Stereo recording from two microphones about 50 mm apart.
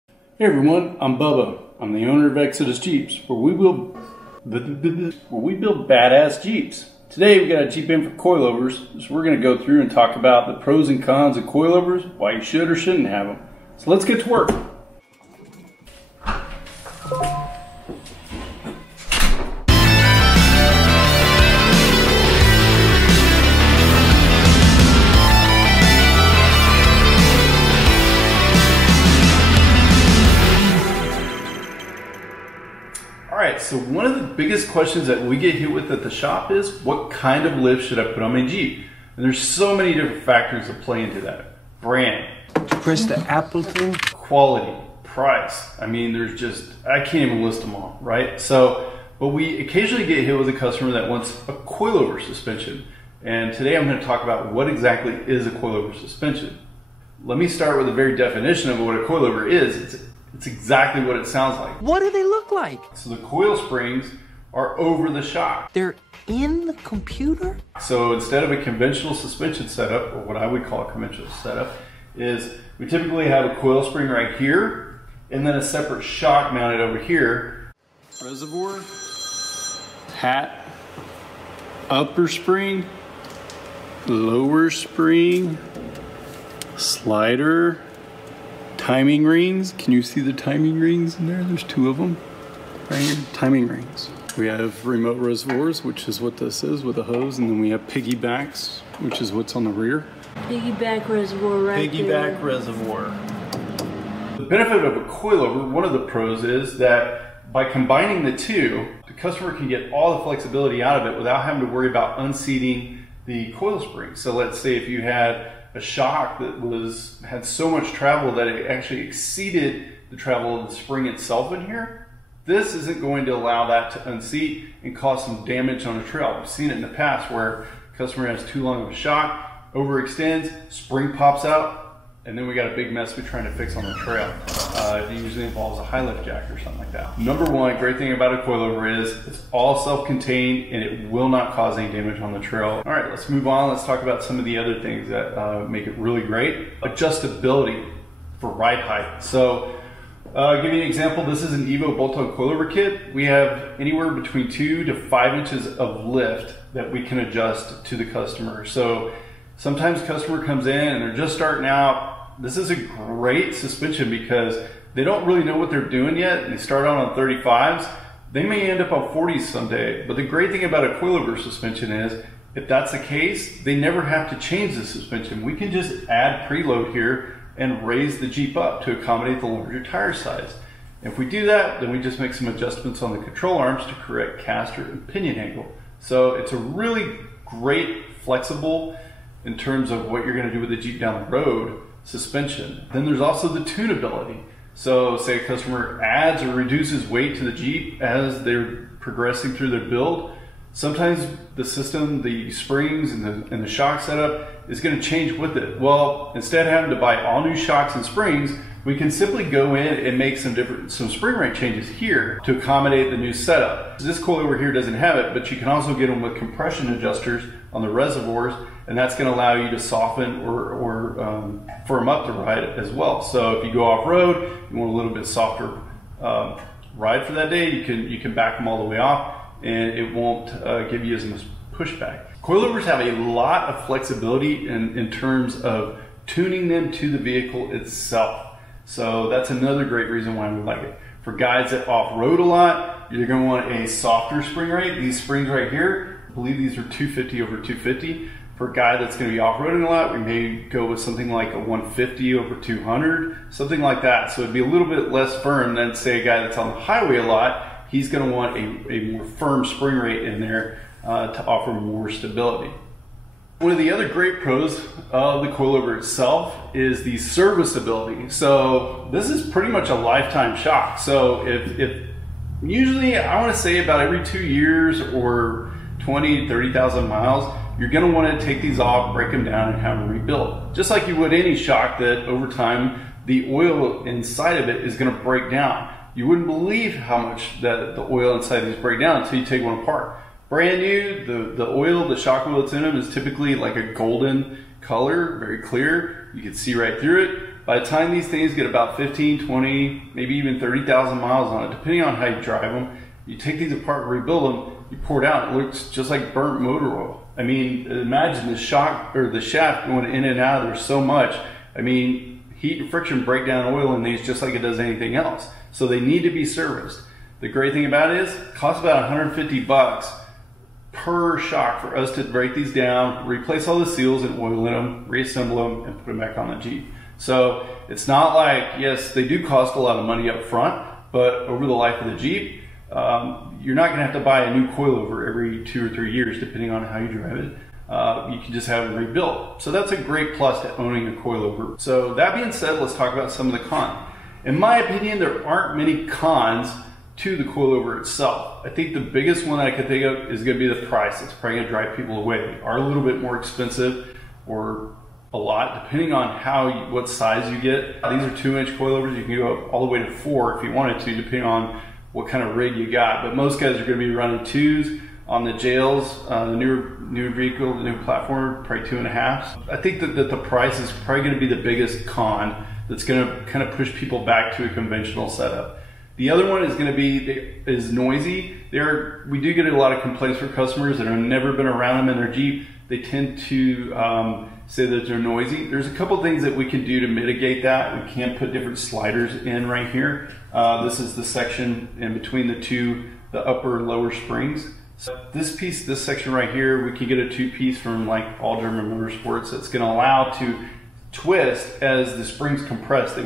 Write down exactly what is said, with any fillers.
Hey everyone, I'm Bubba. I'm the owner of Exodus Jeeps, where we build where we build badass Jeeps. Today we got a Jeep in for coilovers, so we're going to go through and talk about the pros and cons of coilovers, why you should or shouldn't have them. So let's get to work. Alright, so one of the biggest questions that we get hit with at the shop is, what kind of lift should I put on my Jeep? And there's so many different factors that play into that. Brand. Press the Apple thing. Quality. Price. I mean, there's just, I can't even list them all, right? So, but we occasionally get hit with a customer that wants a coilover suspension. And today I'm going to talk about what exactly is a coilover suspension. Let me start with the very definition of what a coilover is. It's It's exactly what it sounds like. What do they look like? So the coil springs are over the shock. They're in the computer? So instead of a conventional suspension setup, or what I would call a conventional setup, is we typically have a coil spring right here, and then a separate shock mounted over here. Reservoir, hat, upper spring, lower spring, slider, timing rings. Can you see the timing rings in there? There's two of them right here. Timing rings. We have remote reservoirs, which is what this is with a hose, and then we have piggybacks, which is what's on the rear. Piggyback reservoir right there. Piggyback reservoir. The benefit of a coilover, one of the pros is that by combining the two, the customer can get all the flexibility out of it without having to worry about unseating the coil spring. So let's say if you had a shock that was had so much travel that it actually exceeded the travel of the spring itself in here, this isn't going to allow that to unseat and cause some damage on a trail. We've seen it in the past where the customer has too long of a shock, overextends, spring pops out, and then we got a big mess we're trying to fix on the trail. Uh, it usually involves a high lift jack or something like that. Number one great thing about a coilover is it's all self-contained and it will not cause any damage on the trail. All right, let's move on. Let's talk about some of the other things that uh, make it really great. Adjustability for ride height. So uh, I'll give you an example. This is an Evo bolt-on coilover kit. We have anywhere between two to five inches of lift that we can adjust to the customer. So sometimes customer comes in and they're just starting out. This is a great suspension because they don't really know what they're doing yet. They start out on thirty-fives. They may end up on forties someday. But the great thing about a coilover suspension is, if that's the case, they never have to change the suspension. We can just add preload here and raise the Jeep up to accommodate the larger tire size. If we do that, then we just make some adjustments on the control arms to correct caster and pinion angle. So it's a really great, flexible, in terms of what you're going to do with the Jeep down the road, suspension. Then there's also the tunability. So say a customer adds or reduces weight to the Jeep as they're progressing through their build. Sometimes the system, the springs and the, and the shock setup is going to change with it. Well, instead of having to buy all new shocks and springs, we can simply go in and make some different some spring rate changes here to accommodate the new setup. This coilover here doesn't have it, but you can also get them with compression adjusters on the reservoirs, and that's going to allow you to soften or, or um, firm up the ride as well. So if you go off-road, you want a little bit softer uh, ride for that day, you can, you can back them all the way off, and it won't uh, give you as much pushback. Coilovers have a lot of flexibility in, in terms of tuning them to the vehicle itself. So that's another great reason why we like it. For guys that off-road a lot, you're going to want a softer spring rate. These springs right here, I believe these are two fifty over two fifty. For a guy that's going to be off-roading a lot, we may go with something like a one fifty over two hundred, something like that. So it'd be a little bit less firm than, say, a guy that's on the highway a lot. He's going to want a, a more firm spring rate in there uh, to offer more stability. One of the other great pros of the coilover itself is the serviceability. So this is pretty much a lifetime shock. So if, if usually I want to say about every two years or twenty, thirty thousand miles, you're going to want to take these off, break them down, and have them rebuilt. Just like you would any shock that over time the oil inside of it is going to break down. You wouldn't believe how much that the oil inside these break down until you take one apart. Brand new, the, the oil, the shock oil that's in them is typically like a golden color, very clear. You can see right through it. By the time these things get about fifteen, twenty, maybe even thirty thousand miles on it, depending on how you drive them, you take these apart and rebuild them, you pour it out, it looks just like burnt motor oil. I mean, imagine the shock or the shaft going in and out of there so much. I mean, heat and friction break down oil in these just like it does anything else. So they need to be serviced. The great thing about it is it costs about one hundred fifty bucks per shock for us to break these down, replace all the seals and oil in them, reassemble them, and put them back on the Jeep. So it's not like, yes, they do cost a lot of money up front, but over the life of the Jeep, um, you're not going to have to buy a new coilover every two or three years, depending on how you drive it. Uh, you can just have it rebuilt. So that's a great plus to owning a coilover. So that being said, let's talk about some of the cons. In my opinion, there aren't many cons to the coilover itself. I think the biggest one I could think of is going to be the price. It's probably going to drive people away. They are a little bit more expensive, or a lot, depending on how you, what size you get. These are two inch coilovers. You can go all the way to four if you wanted to, depending on what kind of rig you got. But most guys are going to be running twos on the jails, uh, the newer newer vehicle, the new platform, probably two and a half. I think that, that the price is probably going to be the biggest con that's going to kind of push people back to a conventional setup. The other one is going to be is noisy. There, we do get a lot of complaints from customers that have never been around them in their Jeep. They tend to um, say that they're noisy. There's a couple things that we can do to mitigate that. We can put different sliders in right here. Uh, this is the section in between the two, the upper and lower springs. So this piece, this section right here, we can get a two-piece from like All German Motorsports that's going to allow to twist as the springs compress. They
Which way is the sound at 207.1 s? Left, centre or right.
Centre.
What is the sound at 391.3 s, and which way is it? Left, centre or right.
Speech, centre.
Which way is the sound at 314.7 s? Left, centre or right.
Centre.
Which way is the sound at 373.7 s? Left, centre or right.
Centre.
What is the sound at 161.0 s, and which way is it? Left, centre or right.
Speech, centre.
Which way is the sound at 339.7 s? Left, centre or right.
Right.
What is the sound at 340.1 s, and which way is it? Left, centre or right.
A man's voice, right.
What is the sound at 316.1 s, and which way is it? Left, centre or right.
A man's voice, centre.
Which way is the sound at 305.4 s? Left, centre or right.
Centre.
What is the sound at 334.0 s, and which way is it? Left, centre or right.
Speech, centre.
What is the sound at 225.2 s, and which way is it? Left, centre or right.
A man's voice, centre.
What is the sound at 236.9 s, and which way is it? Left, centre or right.
A man's voice, right.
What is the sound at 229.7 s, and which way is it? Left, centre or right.
A man's voice, centre.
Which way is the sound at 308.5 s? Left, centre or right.
Centre.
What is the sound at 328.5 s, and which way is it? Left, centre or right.
Speech, centre.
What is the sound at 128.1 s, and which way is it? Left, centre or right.
Speech, centre.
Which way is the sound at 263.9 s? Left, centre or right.
Centre.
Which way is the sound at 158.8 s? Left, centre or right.
Right.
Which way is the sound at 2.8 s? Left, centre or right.
Right.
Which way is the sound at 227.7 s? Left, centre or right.
Centre.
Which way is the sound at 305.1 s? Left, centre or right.
Right.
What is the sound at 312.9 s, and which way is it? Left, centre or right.
Speech, centre.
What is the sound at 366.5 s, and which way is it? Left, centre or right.
Speech, centre.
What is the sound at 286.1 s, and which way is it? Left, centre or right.
Speech, centre.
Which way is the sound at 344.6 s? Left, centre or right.
Right.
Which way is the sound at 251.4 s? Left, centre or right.
Centre.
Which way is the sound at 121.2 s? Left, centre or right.
Centre.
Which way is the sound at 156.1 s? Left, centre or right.
Right.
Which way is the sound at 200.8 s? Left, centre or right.
Centre.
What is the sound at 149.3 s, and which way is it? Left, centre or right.
Speech, centre.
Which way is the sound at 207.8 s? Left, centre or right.
Centre.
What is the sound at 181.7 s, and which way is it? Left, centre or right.
Speech, centre.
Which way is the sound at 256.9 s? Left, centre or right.
Centre.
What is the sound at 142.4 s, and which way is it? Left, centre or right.
Speech, right.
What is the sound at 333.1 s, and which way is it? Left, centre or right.
A man's voice, centre.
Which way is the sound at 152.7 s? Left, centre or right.
Right.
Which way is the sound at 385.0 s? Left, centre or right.
Centre.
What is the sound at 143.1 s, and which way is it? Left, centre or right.
Speech, centre.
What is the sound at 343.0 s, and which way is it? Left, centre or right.
A man's voice, right.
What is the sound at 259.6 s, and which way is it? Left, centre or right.
A man's voice, centre.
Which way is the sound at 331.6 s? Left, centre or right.
Right.